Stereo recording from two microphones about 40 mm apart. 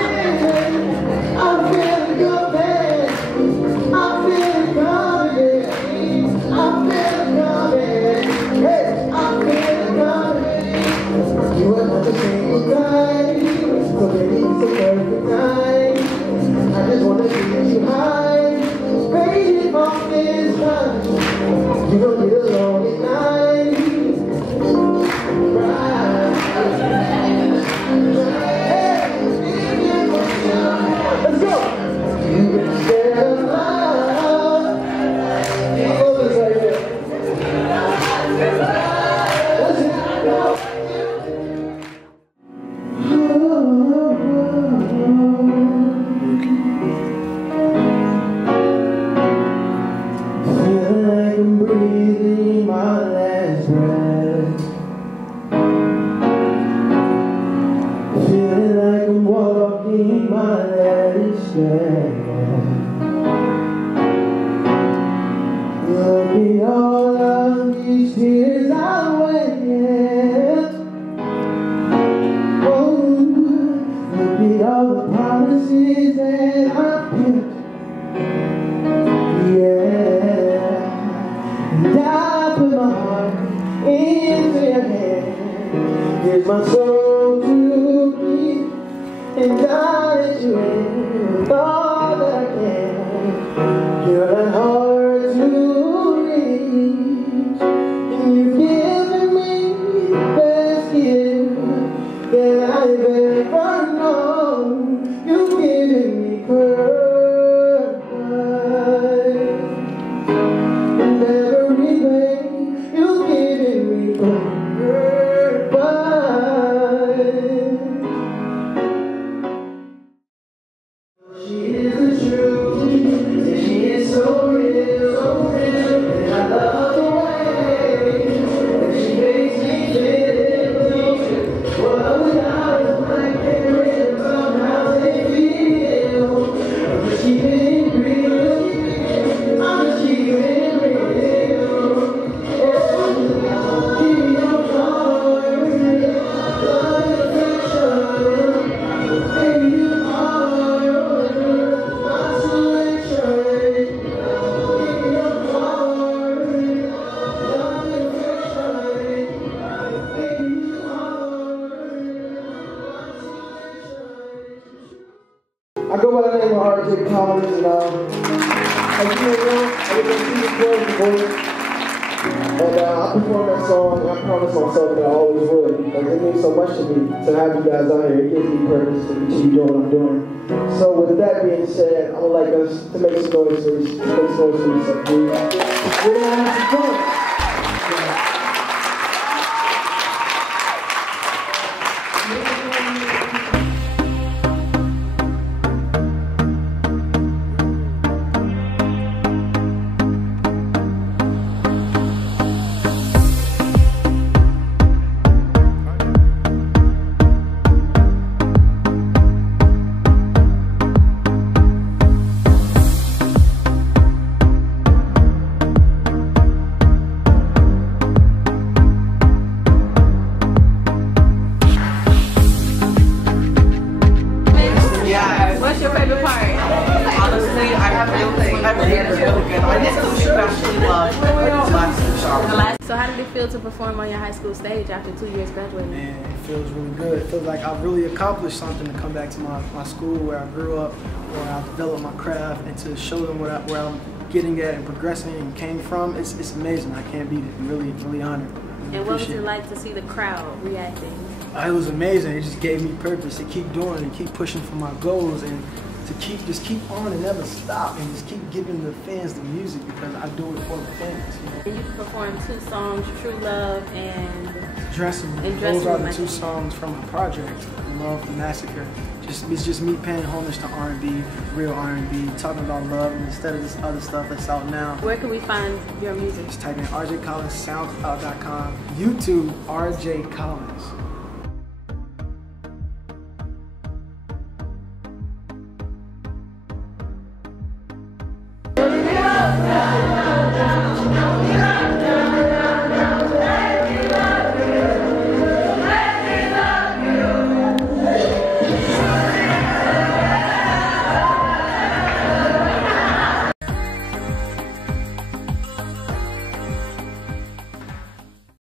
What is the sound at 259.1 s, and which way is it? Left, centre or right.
A man's voice, centre.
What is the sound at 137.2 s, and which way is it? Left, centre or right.
Music, left.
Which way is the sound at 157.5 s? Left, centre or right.
Left.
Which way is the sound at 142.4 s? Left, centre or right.
Left.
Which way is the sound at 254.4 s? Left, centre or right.
Centre.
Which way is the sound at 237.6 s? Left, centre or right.
Centre.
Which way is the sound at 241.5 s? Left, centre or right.
Centre.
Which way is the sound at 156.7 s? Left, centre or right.
Left.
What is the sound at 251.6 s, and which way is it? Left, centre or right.
A man's voice, centre.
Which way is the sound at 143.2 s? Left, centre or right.
Left.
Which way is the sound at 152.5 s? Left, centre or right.
Left.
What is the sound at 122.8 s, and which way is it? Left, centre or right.
Music, left.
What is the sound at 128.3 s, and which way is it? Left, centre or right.
Music, left.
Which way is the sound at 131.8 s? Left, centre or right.
Left.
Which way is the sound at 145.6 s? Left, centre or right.
Left.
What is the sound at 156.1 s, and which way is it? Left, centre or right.
Music, centre.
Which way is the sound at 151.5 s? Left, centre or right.
Left.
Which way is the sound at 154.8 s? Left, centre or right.
Left.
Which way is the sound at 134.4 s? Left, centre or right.
Left.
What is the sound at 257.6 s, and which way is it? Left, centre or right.
A man's voice, centre.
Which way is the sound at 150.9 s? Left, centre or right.
Centre.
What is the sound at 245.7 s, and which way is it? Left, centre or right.
A man's voice, centre.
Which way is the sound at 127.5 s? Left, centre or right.
Centre.